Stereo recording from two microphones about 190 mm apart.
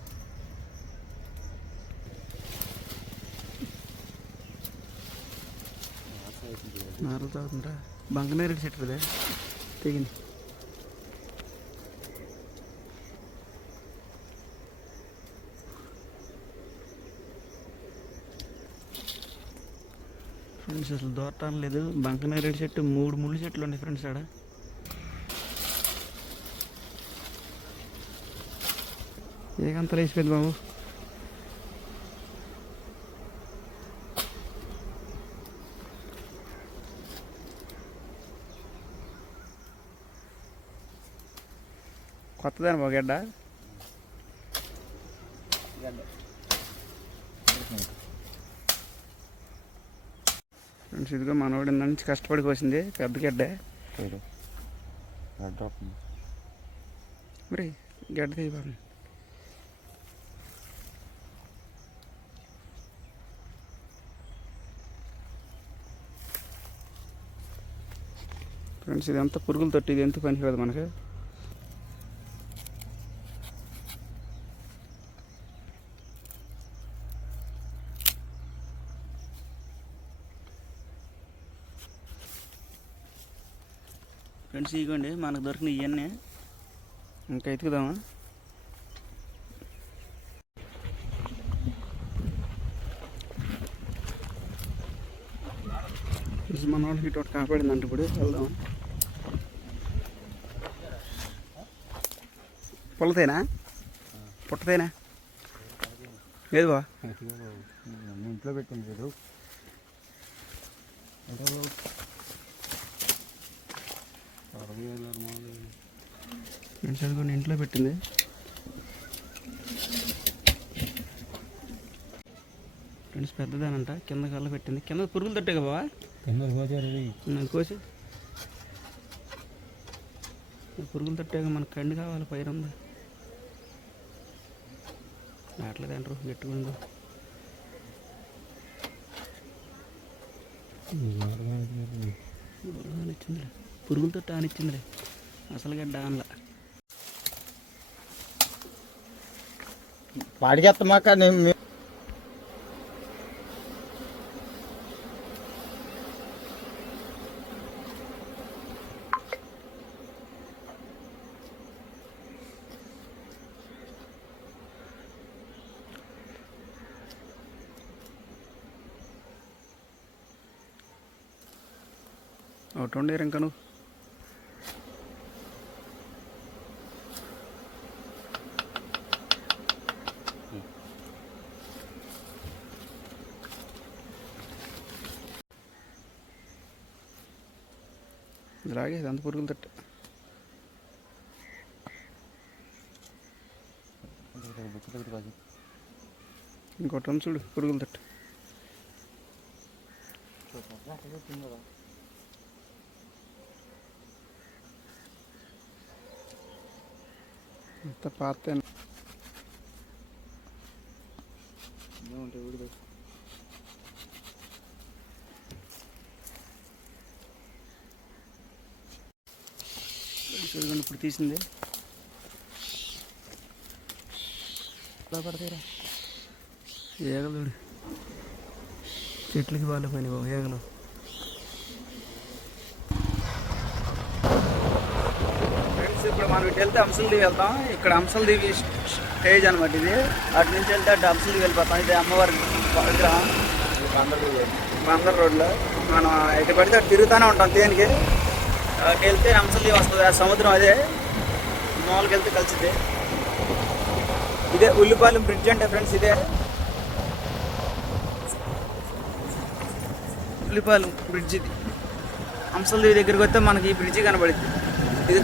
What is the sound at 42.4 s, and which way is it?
Speech, 10° right (ahead or behind).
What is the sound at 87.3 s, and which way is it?
Speech, 10° right (ahead or behind).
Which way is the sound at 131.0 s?
5° right (ahead or behind).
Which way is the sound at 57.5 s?
15° right (ahead or behind).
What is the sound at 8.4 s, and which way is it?
Speech, 10° right (ahead or behind).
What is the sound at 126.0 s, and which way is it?
Speech, 85° right.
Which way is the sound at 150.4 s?
25° left (ahead or behind).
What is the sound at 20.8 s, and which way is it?
Speech, centre (ahead or behind).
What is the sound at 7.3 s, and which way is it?
Speech, centre (ahead or behind).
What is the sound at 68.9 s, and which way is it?
Speech, 5° right (ahead or behind).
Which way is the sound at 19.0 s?
30° right (ahead or behind).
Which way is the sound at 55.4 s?
40° right (ahead or behind).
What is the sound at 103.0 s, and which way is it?
Speech, 10° right (ahead or behind).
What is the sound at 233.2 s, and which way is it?
Vehicle, centre (ahead or behind).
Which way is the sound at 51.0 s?
Centre (ahead or behind).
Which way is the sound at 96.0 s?
Centre (ahead or behind).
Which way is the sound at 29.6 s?
5° right (ahead or behind).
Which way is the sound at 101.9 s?
Centre (ahead or behind).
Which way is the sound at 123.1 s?
5° right (ahead or behind).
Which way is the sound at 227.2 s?
5° left (ahead or behind).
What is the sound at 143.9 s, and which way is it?
Speech, 5° right (ahead or behind).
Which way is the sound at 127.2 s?
Centre (ahead or behind).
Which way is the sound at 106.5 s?
Centre (ahead or behind).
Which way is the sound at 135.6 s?
5° right (ahead or behind).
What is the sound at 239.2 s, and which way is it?
Speech, 10° right (ahead or behind).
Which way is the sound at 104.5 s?
5° right (ahead or behind).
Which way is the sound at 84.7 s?
5° left (ahead or behind).